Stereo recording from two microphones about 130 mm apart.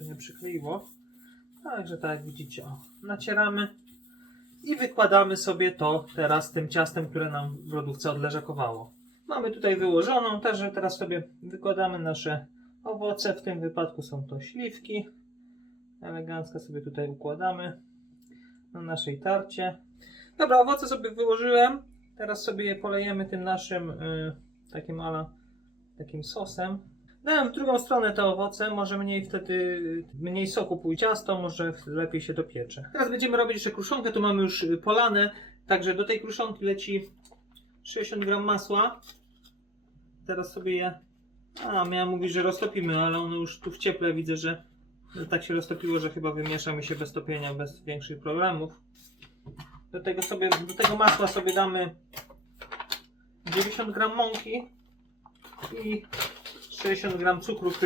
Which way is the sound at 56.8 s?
20° right (ahead or behind).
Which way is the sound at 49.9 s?
25° right (ahead or behind).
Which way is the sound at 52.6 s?
40° right (ahead or behind).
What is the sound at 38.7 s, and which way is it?
Speech, 55° right (ahead or behind).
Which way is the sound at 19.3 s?
30° right (ahead or behind).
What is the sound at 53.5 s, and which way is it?
Speech, 40° right (ahead or behind).